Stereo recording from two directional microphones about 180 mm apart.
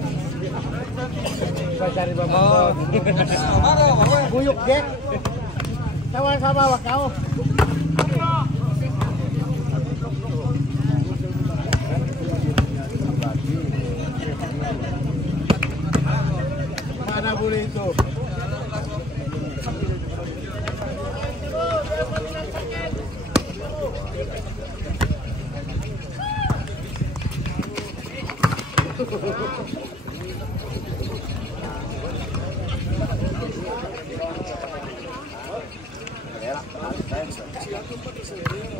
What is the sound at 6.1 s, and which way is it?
A man's voice, 30° left (ahead or behind).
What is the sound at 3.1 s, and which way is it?
A man's voice, 35° left (ahead or behind).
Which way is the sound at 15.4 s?
35° right (ahead or behind).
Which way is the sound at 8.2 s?
10° right (ahead or behind).